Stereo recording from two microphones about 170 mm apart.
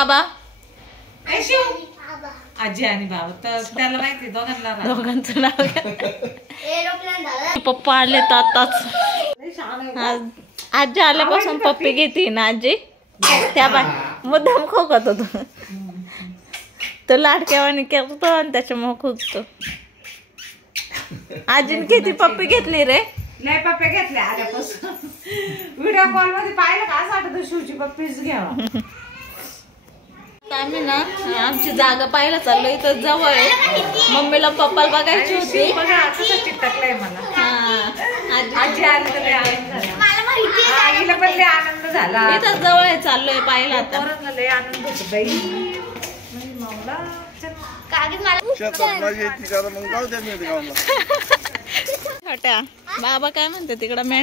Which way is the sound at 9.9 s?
Centre (ahead or behind).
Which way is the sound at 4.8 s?
10° left (ahead or behind).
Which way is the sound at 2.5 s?
90° right.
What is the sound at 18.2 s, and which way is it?
A woman's voice, 10° right (ahead or behind).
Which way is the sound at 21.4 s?
15° right (ahead or behind).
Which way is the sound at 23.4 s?
80° right.